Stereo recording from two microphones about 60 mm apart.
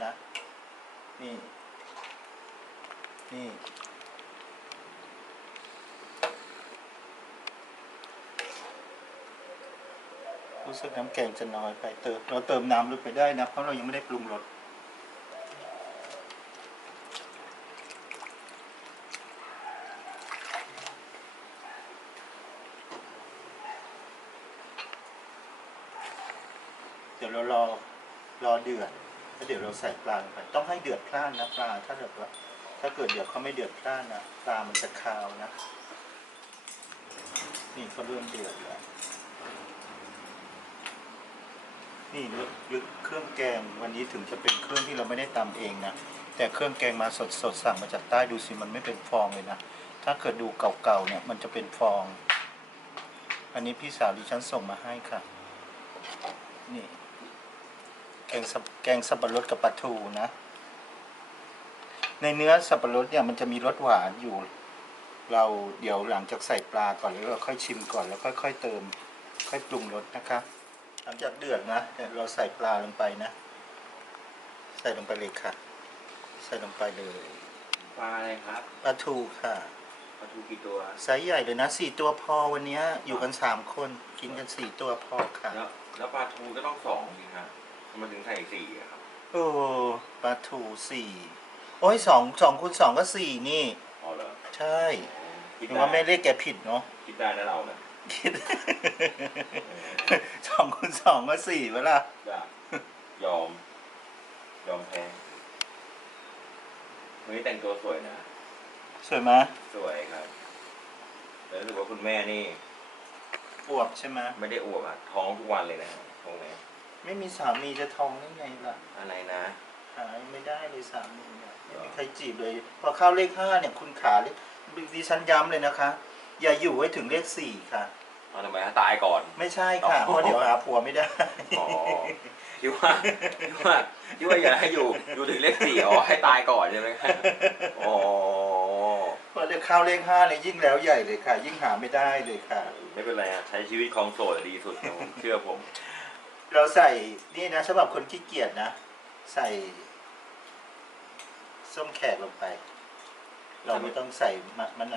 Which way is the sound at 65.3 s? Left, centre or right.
Centre.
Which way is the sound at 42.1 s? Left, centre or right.
Centre.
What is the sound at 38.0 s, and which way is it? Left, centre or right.
Speech, left.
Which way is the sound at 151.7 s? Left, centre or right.
Centre.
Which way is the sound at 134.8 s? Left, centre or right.
Centre.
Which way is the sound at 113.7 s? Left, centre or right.
Centre.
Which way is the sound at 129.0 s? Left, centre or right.
Centre.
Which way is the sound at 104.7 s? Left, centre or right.
Centre.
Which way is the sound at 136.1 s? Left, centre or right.
Centre.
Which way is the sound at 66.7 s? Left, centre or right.
Centre.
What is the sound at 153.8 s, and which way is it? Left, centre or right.
Speech, centre.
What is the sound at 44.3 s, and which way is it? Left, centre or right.
Cutlery, centre.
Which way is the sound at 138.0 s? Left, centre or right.
Left.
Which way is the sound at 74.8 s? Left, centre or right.
Centre.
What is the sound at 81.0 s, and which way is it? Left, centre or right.
Speech, centre.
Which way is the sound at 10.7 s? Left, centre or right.
Centre.